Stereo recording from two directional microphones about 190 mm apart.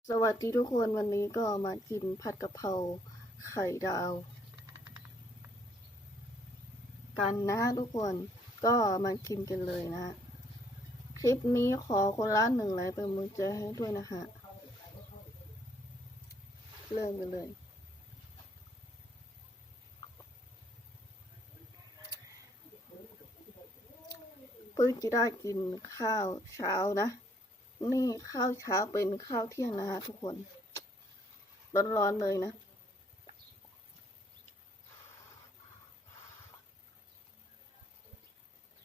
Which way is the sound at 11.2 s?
15° left (ahead or behind).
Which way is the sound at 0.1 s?
15° left (ahead or behind).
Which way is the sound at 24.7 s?
20° left (ahead or behind).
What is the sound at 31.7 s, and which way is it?
Speech, 15° left (ahead or behind).